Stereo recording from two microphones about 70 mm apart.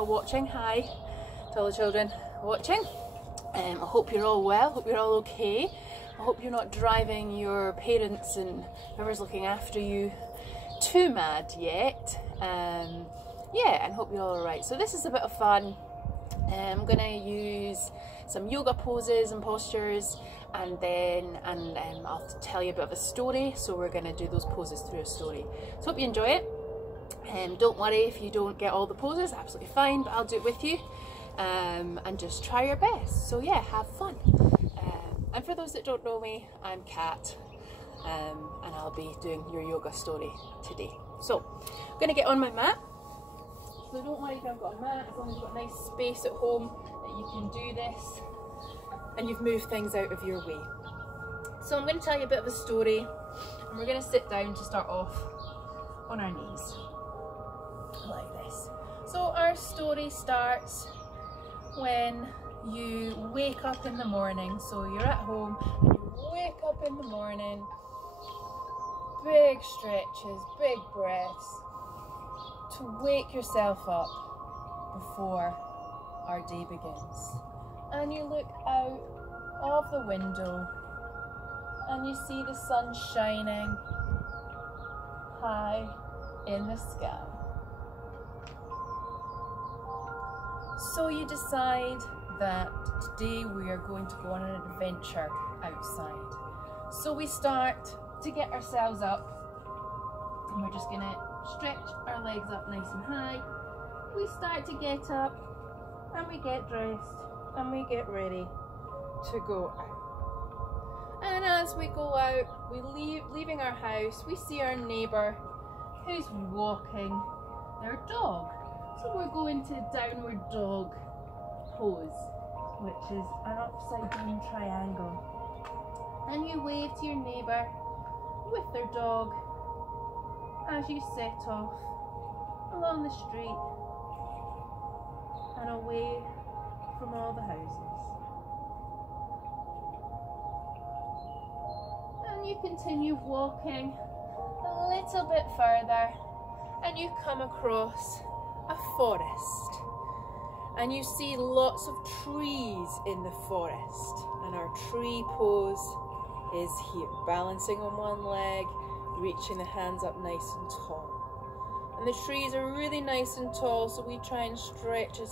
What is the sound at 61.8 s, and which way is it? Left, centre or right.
Music, centre.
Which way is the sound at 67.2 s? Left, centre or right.
Centre.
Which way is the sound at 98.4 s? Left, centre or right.
Left.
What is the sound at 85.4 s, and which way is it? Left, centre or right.
Music, centre.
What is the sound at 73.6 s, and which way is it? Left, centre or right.
A woman's voice, centre.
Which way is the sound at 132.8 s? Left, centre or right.
Left.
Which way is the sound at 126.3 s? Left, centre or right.
Left.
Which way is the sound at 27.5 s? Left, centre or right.
Centre.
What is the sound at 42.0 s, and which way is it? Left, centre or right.
A woman's voice, left.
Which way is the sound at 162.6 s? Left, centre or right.
Centre.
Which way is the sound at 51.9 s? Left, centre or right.
Centre.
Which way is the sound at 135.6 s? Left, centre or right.
Left.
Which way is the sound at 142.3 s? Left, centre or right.
Left.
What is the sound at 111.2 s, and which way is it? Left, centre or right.
A woman's voice, centre.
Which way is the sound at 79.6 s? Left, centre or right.
Centre.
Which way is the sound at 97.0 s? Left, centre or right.
Centre.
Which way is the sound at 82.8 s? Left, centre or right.
Centre.